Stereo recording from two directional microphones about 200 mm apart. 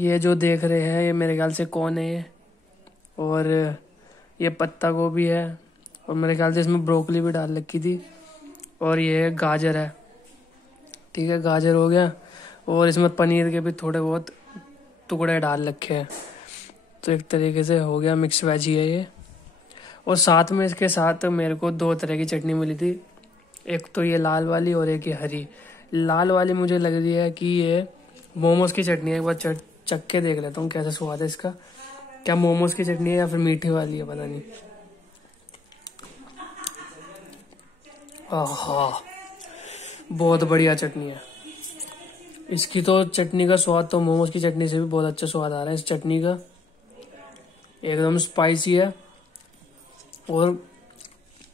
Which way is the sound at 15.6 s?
25° left (ahead or behind).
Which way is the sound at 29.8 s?
25° left (ahead or behind).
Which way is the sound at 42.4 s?
30° left (ahead or behind).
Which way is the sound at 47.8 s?
20° left (ahead or behind).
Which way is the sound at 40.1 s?
20° left (ahead or behind).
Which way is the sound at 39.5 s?
35° left (ahead or behind).